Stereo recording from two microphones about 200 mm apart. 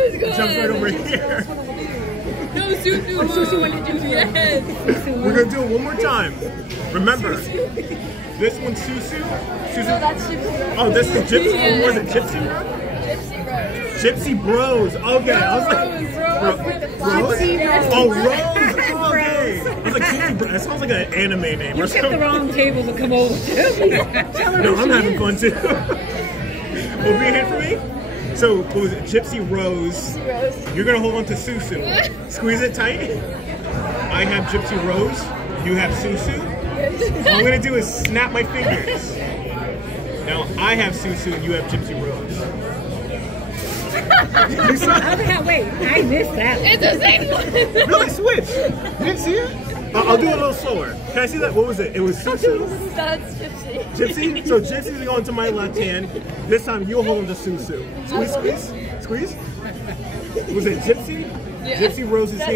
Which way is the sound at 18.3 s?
40° right (ahead or behind).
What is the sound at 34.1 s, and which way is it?
A man's voice, centre (ahead or behind).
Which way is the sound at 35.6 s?
5° right (ahead or behind).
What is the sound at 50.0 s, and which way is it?
A man's voice, 15° right (ahead or behind).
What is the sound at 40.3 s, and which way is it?
A man's voice, 5° right (ahead or behind).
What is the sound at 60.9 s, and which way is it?
A man's voice, 15° right (ahead or behind).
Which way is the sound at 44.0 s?
65° right (ahead or behind).